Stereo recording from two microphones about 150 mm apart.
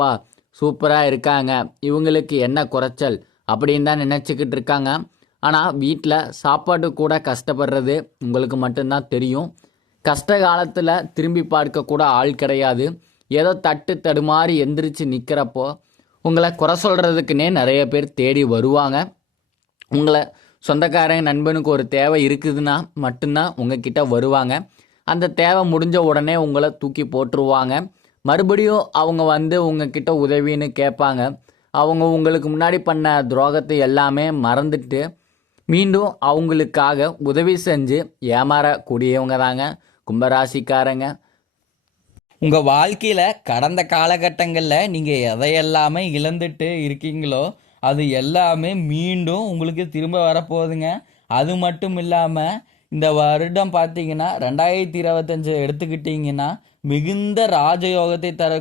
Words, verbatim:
சூப்பராக இருக்காங்க, இவங்களுக்கு என்ன குறைச்சல் அப்படின்னு தான் நினச்சிக்கிட்டு இருக்காங்க. ஆனால் வீட்டில் சாப்பாடு கூட கஷ்டப்படுறது உங்களுக்கு மட்டும்தான் தெரியும். கஷ்ட காலத்தில் திரும்பி பார்க்க கூட ஆள் கிடையாது. ஏதோ தட்டு தடுமாறி எந்திரிச்சு நிற்கிறப்போ உங்களை குறை சொல்கிறதுக்குன்னே நிறைய பேர் தேடி வருவாங்க. உங்களை சொந்தக்காரங்க நண்பனுக்கு ஒரு தேவை இருக்குதுன்னா மட்டும்தான் உங்ககிட்ட வருவாங்க. அந்த தேவை முடிஞ்ச உடனே உங்களை தூக்கி போட்டுருவாங்க. மறுபடியும் அவங்க வந்து உங்ககிட்ட உதவின்னு கேட்பாங்க. அவங்க உங்களுக்கு முன்னாடி பண்ண துரோகத்தை எல்லாமே மறந்துட்டு மீண்டும் அவங்களுக்காக உதவி செஞ்சு ஏமாறக்கூடியவங்க தாங்க கும்பராசிக்காரங்க. உங்கள் வாழ்க்கையில் கடந்த காலகட்டங்களில் நீங்கள் எதையெல்லாமே இழந்துட்டு இருக்கீங்களோ அது எல்லாமே மீண்டும் உங்களுக்கு திரும்ப வரப்போகுதுங்க. அது மட்டும் இல்லாமல் இந்த வருடம் பார்த்தீங்கன்னா ரெண்டாயிரத்தி இருபத்தஞ்சு எடுத்துக்கிட்டிங்கன்னா மிகுந்த ராஜயோகத்தை தர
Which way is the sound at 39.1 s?
30° left (ahead or behind).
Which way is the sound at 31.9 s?
20° left (ahead or behind).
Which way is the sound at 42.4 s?
50° left (ahead or behind).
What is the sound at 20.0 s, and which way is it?
Speech, 35° left (ahead or behind).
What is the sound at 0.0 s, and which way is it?
Speech, 30° left (ahead or behind).